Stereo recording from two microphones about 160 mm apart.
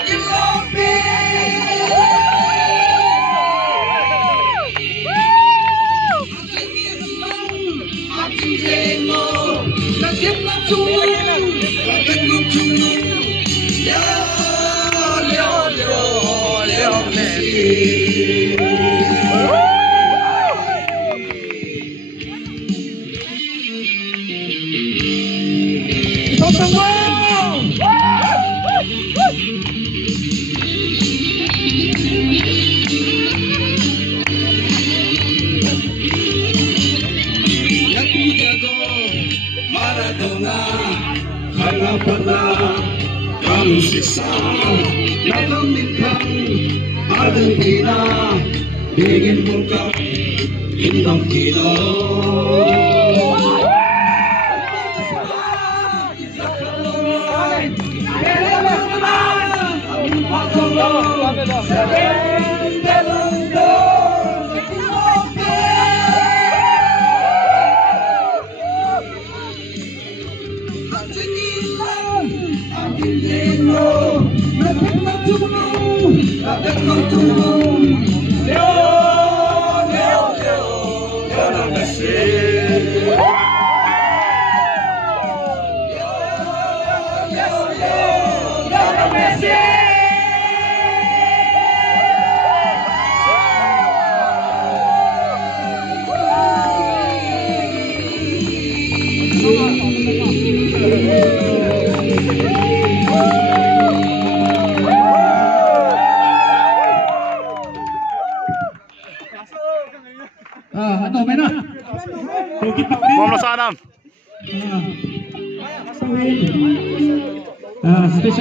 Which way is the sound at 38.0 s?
80° left.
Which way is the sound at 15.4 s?
10° right (ahead or behind).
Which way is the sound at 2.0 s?
25° right (ahead or behind).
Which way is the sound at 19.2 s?
15° right (ahead or behind).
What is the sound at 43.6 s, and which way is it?
Music, 40° left (ahead or behind).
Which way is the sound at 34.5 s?
20° right (ahead or behind).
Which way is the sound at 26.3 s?
Centre (ahead or behind).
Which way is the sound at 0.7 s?
20° left (ahead or behind).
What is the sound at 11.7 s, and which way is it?
Music, 50° left (ahead or behind).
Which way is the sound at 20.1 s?
15° right (ahead or behind).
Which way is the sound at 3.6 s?
20° right (ahead or behind).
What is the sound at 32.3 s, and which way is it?
Music, 30° right (ahead or behind).